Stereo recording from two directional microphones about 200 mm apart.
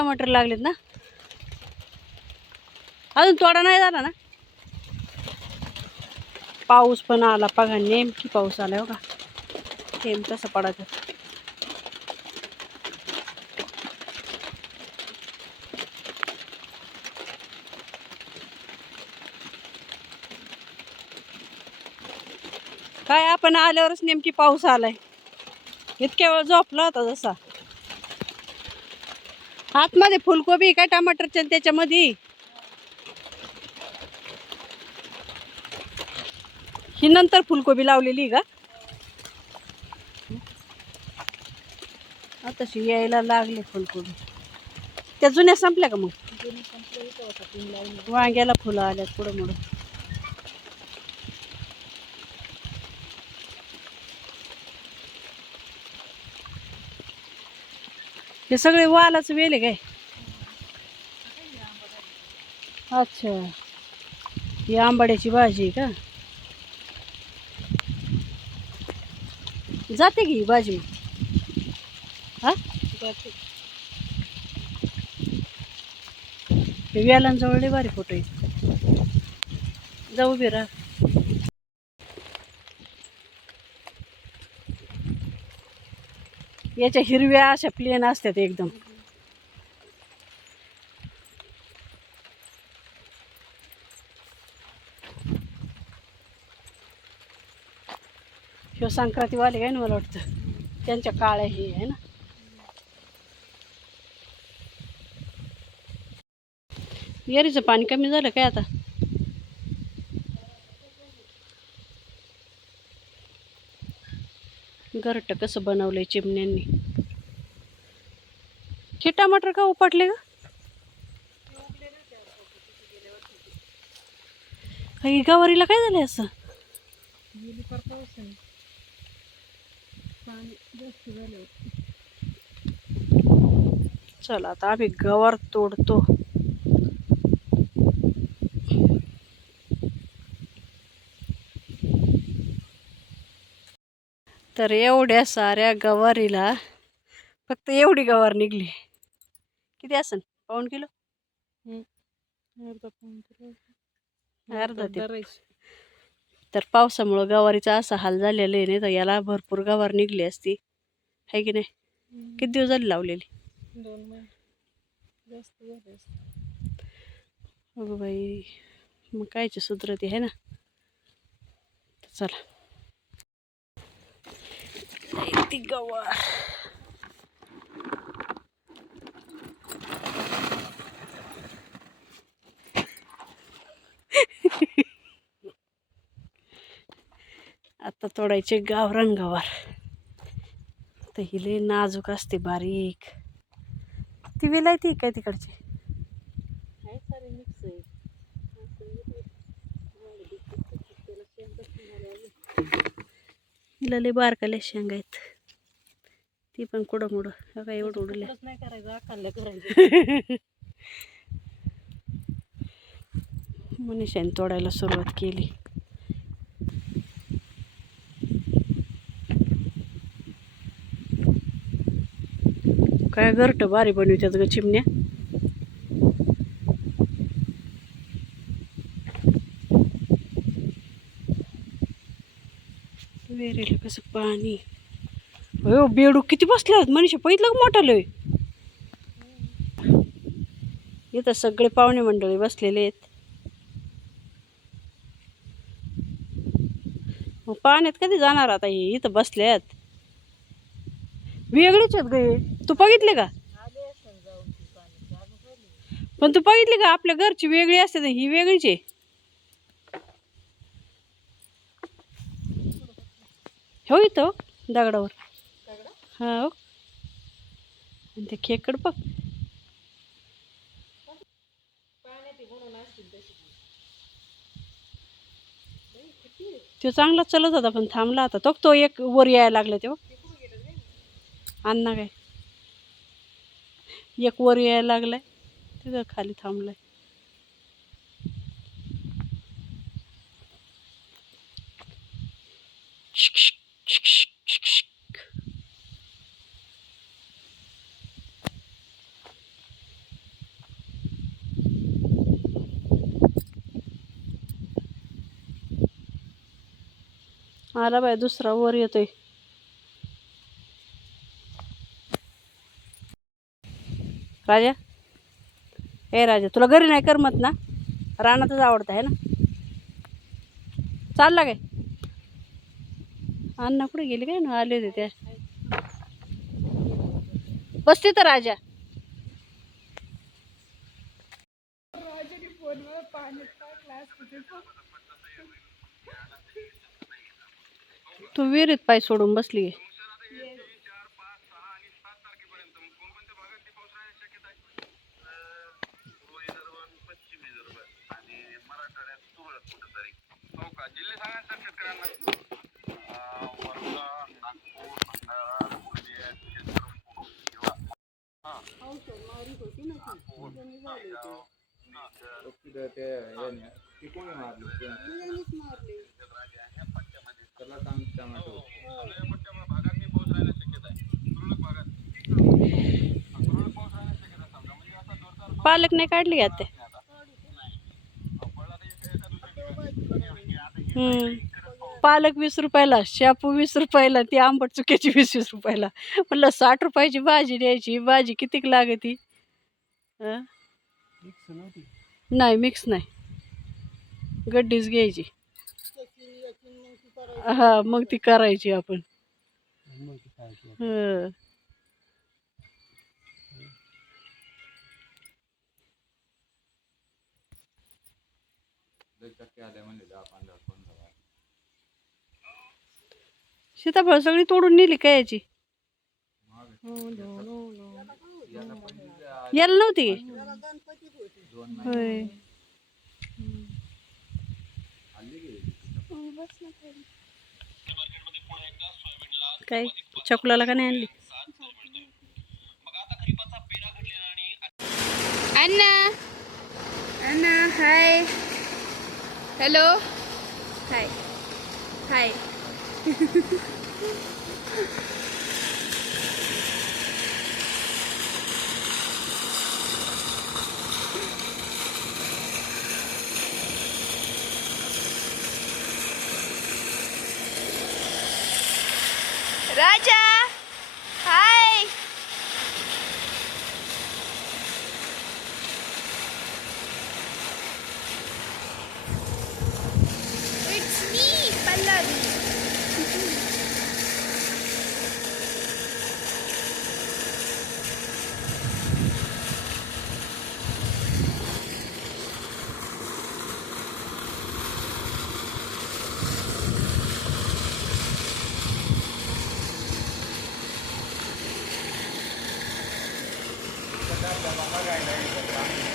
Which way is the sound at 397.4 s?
5° right (ahead or behind).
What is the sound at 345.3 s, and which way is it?
Sheep, centre (ahead or behind).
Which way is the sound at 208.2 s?
40° right (ahead or behind).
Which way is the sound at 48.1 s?
5° right (ahead or behind).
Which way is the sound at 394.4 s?
Centre (ahead or behind).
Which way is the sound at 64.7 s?
10° right (ahead or behind).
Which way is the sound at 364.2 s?
10° right (ahead or behind).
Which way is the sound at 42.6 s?
Centre (ahead or behind).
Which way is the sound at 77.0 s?
5° right (ahead or behind).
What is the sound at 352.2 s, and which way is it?
Cattle, 30° right (ahead or behind).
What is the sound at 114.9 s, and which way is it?
Speech, 5° left (ahead or behind).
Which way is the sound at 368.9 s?
25° right (ahead or behind).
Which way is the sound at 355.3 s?
40° right (ahead or behind).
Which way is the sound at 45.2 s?
5° right (ahead or behind).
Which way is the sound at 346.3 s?
10° left (ahead or behind).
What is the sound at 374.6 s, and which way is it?
Vehicle, 25° left (ahead or behind).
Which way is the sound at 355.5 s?
30° right (ahead or behind).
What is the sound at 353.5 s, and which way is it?
Livestock, 40° right (ahead or behind).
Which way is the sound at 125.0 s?
5° right (ahead or behind).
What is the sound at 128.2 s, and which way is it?
Speech, 50° right (ahead or behind).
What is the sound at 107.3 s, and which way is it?
Speech, 5° left (ahead or behind).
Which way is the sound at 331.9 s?
25° left (ahead or behind).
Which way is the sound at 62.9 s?
20° right (ahead or behind).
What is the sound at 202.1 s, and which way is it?
Rowboat, 50° right (ahead or behind).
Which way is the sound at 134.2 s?
Centre (ahead or behind).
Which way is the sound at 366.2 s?
25° right (ahead or behind).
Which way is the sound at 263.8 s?
5° right (ahead or behind).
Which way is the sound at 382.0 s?
5° right (ahead or behind).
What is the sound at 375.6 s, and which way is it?
Speech, 5° right (ahead or behind).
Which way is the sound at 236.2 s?
Centre (ahead or behind).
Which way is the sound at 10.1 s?
Centre (ahead or behind).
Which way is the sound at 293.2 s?
5° right (ahead or behind).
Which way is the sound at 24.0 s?
Centre (ahead or behind).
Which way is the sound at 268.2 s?
Centre (ahead or behind).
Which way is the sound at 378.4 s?
25° left (ahead or behind).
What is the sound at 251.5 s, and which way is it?
Speech, 10° right (ahead or behind).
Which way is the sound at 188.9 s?
5° right (ahead or behind).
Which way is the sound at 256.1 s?
Centre (ahead or behind).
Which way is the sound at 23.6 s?
Centre (ahead or behind).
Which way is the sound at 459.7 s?
5° left (ahead or behind).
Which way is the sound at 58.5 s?
10° right (ahead or behind).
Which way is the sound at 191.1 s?
Centre (ahead or behind).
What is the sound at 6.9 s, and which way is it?
Speech, centre (ahead or behind).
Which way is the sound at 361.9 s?
10° left (ahead or behind).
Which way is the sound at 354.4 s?
20° right (ahead or behind).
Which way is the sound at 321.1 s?
Centre (ahead or behind).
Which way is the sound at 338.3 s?
5° right (ahead or behind).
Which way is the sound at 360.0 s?
15° left (ahead or behind).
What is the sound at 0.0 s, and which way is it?
Speech, centre (ahead or behind).